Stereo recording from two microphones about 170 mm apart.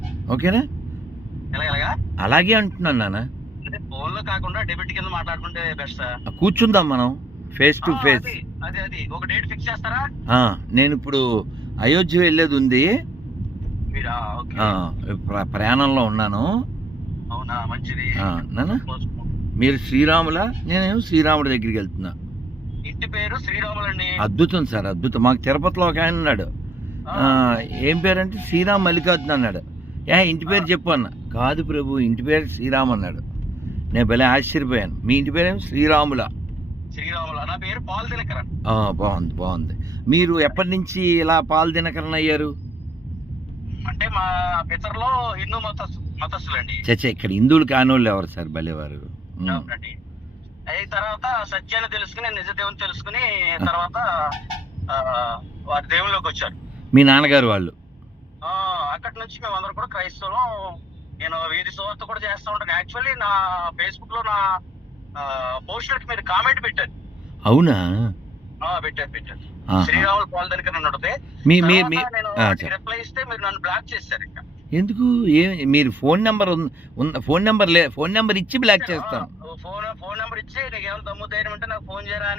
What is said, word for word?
ఓకేనా? అలాగే అంటున్నాను నాన్న. ఫోన్లో కాకుండా డెబిట్ కింద మాట్లాడుకుంటే బెస్ట్. కూర్చుందాం మనం ఫేస్ టు ఫేస్. ఒక డేట్ ఫిక్స్ చేస్తారా? నేను ఇప్పుడు అయోధ్య వెళ్ళేది ఉంది, ప్రయాణంలో ఉన్నాను. మీరు శ్రీరాములా? నేనేమో శ్రీరాముడి దగ్గరికి వెళ్తున్నా. ఇంటి పేరు శ్రీరాములండి. అద్భుతం సార్, అద్భుతం. మాకు తిరుపతిలో ఒక ఆయన ఉన్నాడు, ఏం పేరంటే శ్రీరామ్ మల్లికార్జున అన్నాడు. ఏ ఇంటి పేరు చెప్పు అన్న. కాదు ప్రభు, ఇంటి పేరు శ్రీరామ్ అన్నాడు. నేను భలే ఆశ్చర్యపోయాను. మీ ఇంటి పేరేమో శ్రీరాముల. నా పేరు పాల్ దినకరన్. బాగుంది బాగుంది. మీరు ఎప్పటి నుంచి ఇలా పాల్ దినకరన్ అయ్యారు? అంటే మా పితరులో హిందూ మత మతస్థులండి. చచ్చా, ఇక్కడ హిందువులు కానోళ్ళు ఎవరు సార్? భలేవారు. అయిన తర్వాత సత్యాన్ని తెలుసుకుని, నిజ దేవుని తెలుసుకుని తర్వాత వారి దేవుళ్ళలోకి వచ్చారు మీ నాన్నగారు వాళ్ళు. అక్కడి నుంచి మేము అందరం కూడా క్రైస్తవం. నేను వీధి సువార్త కూడా చేస్తూ ఉంటాను. యాక్చువల్లీ నా ఫేస్బుక్ లో నా పోస్టులకి మీరు కామెంట్ పెట్టారు. అవునా? పెట్టారు పెట్టారు శ్రీరాములు పాల్ దగ్గర నడితే రిప్లై ఇస్తే మీరు నన్ను బ్లాక్ చేశారు. ఇంకా ఎందుకు? మీరు ఫోన్ నెంబర్ ఫోన్ నెంబర్ లే ఫోన్ నెంబర్ ఇచ్చి బ్లాక్ చేస్తాను. ఫోన్ ఫోన్ నెంబర్ ఇచ్చి నీకు ఏమైనా దమ్ము ధైర్యం ఉంటే నాకు ఫోన్ చేయరా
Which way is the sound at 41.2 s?
20° right (ahead or behind).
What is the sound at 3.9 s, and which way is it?
Speech, 5° left (ahead or behind).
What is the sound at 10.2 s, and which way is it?
A man's voice, 10° right (ahead or behind).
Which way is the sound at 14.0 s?
Centre (ahead or behind).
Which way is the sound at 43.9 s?
5° right (ahead or behind).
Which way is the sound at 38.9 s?
20° right (ahead or behind).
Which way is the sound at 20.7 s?
20° right (ahead or behind).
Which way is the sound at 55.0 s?
5° right (ahead or behind).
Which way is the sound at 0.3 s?
15° right (ahead or behind).